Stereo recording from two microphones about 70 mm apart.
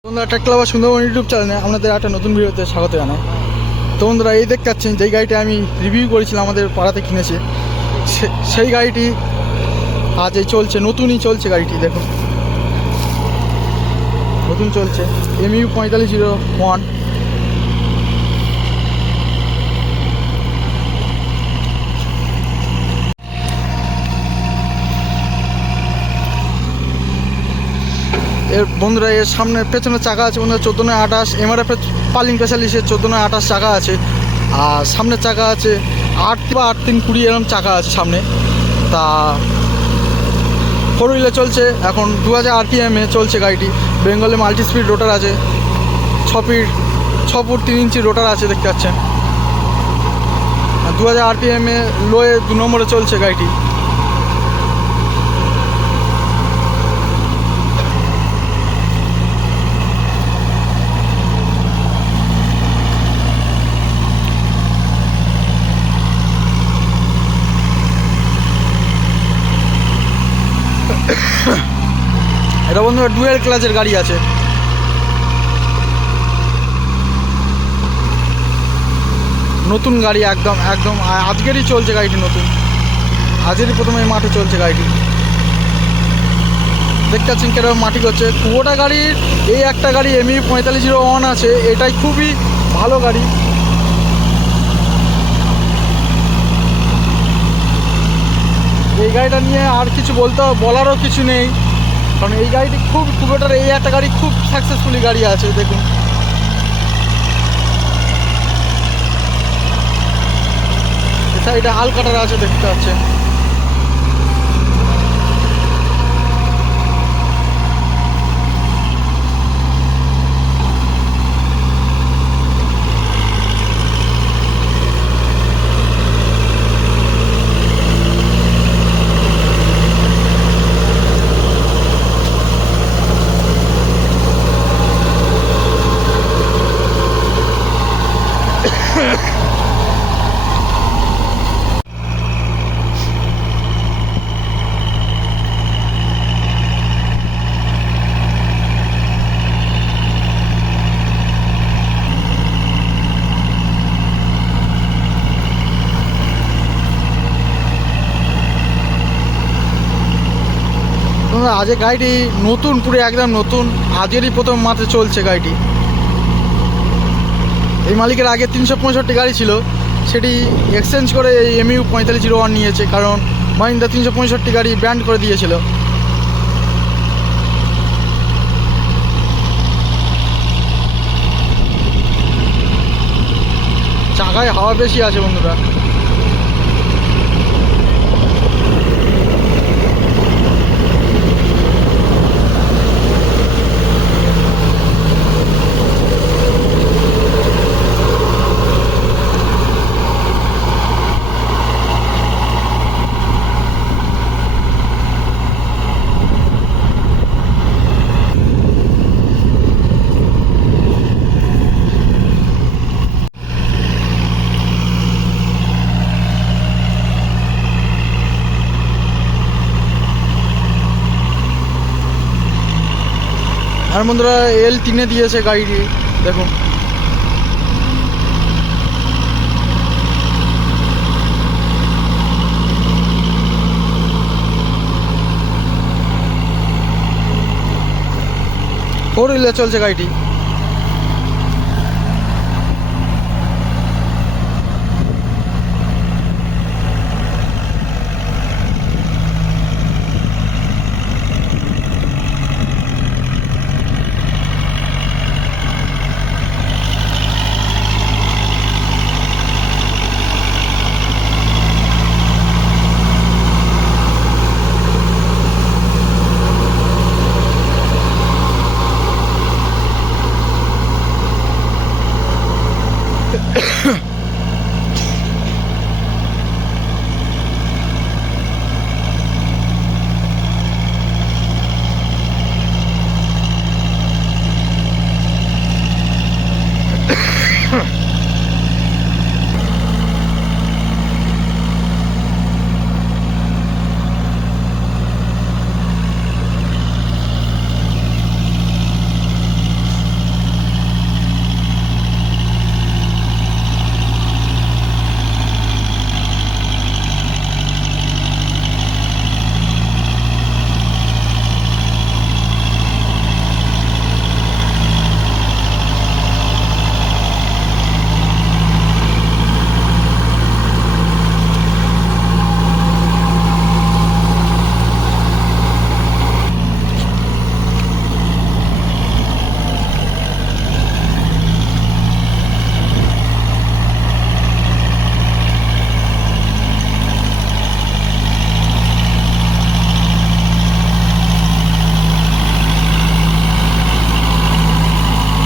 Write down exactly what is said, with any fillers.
বন্ধুরা ট্র্যাক্টর লাভার সুন্দরবন ইউটিউব চ্যানেলে আপনাদের একটা নতুন ভিডিওতে স্বাগত জানাই। তো বন্ধুরা এই দেখতে পাচ্ছেন যেই গাড়িটা আমি রিভিউ করেছিলাম আমাদের পাড়াতে কিনেছে, সেই গাড়িটি আজ এই চলছে, নতুনই চলছে গাড়িটি। দেখুন নতুন চলছে এম ইউ পঁয়তাল্লিশ জিরো ওয়ান। এর বন্ধুরা এর সামনে পেছনে চাকা আছে বন্ধুরা চোদ্দো নয় আঠাশ, এমআরএফ পালিং স্পেশালিস্টের চোদ্দো নয় আঠাশ চাকা আছে। আর সামনের চাকা আছে আট বা আট তিন কুড়ি এরকম চাকা আছে সামনে। তা ফোর হুইলে চলছে এখন দু হাজার আরপিএমে চলছে গাড়িটি। বেঙ্গলে মাল্টি স্পিড রোটার আছে, ছ ফিট ছ ফুট তিন ইঞ্চি রোটার আছে দেখতে পাচ্ছেন। দু হাজার আরপিএমে লোয়ে দু নম্বরে চলছে গাড়িটি। এটা বন্ধুরা ডুয়েল ক্লাচের গাড়ি আছে। নতুন গাড়ি একদম একদম আজকেরই চলছে গাড়িটি, নতুন আজকেরই প্রথমে মাঠে চলছে গাড়িটি। দেখতে পাচ্ছেন কেরকম মাটি করছে। কুয়োটা গাড়ির এই একটা গাড়ি এম ইউ পঁয়তাল্লিশ জিরো ওয়ান আছে, এটাই খুবই ভালো গাড়ি। এই গাড়িটা নিয়ে আর কিছু বলতে বলারও কিছু নেই, কারণ এই গাড়িটি খুব কুয়োটার এই একটা গাড়ি খুব সাকসেসফুলি গাড়ি আছে। দেখুন এটা হাল কাটার আছে দেখতে পাচ্ছেন। আজকে গাড়িটি নতুন, পুরো একদম নতুন, আজকেরই প্রথম মাঠে চলছে গাড়িটি। এই মালিকের আগে তিনশো পঁয়ষট্টি গাড়ি ছিল, সেটি এক্সচেঞ্জ করে এই এম ইউ পঁয়তাল্লিশ জিরো ওয়ান নিয়েছে, কারণ মাহিন্দ্রা তিনশো পঁয়ষট্টি গাড়ি ব্যান্ড করে দিয়েছিল। চাকায় হাওয়া বেশি আছে বন্ধুরা। আর বন্ধুরা এল তিনে দিয়েছে গাড়ি, দেখুন ফোর হুইলে চলছে গাড়িটি।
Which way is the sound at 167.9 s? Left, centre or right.
Left.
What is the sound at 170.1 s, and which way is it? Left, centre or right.
Speech, left.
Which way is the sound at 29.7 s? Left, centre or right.
Left.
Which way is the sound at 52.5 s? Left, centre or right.
Left.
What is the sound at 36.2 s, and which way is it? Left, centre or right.
Speech, left.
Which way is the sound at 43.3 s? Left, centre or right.
Left.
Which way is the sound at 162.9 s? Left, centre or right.
Left.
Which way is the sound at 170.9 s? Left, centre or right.
Left.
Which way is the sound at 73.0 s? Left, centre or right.
Centre.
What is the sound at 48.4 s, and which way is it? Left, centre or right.
Speech, centre.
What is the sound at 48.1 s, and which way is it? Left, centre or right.
Speech, left.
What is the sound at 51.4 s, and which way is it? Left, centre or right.
Speech, left.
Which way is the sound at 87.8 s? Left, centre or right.
Left.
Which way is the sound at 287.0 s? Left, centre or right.
Left.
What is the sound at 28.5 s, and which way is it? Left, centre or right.
Speech, left.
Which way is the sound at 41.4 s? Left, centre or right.
Left.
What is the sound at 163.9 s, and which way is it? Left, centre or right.
Speech, left.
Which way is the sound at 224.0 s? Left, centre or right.
Left.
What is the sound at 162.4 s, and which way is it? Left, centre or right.
Speech, left.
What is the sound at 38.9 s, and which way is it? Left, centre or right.
Speech, centre.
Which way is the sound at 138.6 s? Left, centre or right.
Left.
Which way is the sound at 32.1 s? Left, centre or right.
Left.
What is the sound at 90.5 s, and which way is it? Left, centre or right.
Speech, left.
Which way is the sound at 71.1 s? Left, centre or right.
Centre.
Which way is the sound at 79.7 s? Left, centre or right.
Centre.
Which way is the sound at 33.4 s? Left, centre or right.
Left.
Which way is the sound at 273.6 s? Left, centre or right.
Centre.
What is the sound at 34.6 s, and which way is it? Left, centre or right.
Speech, left.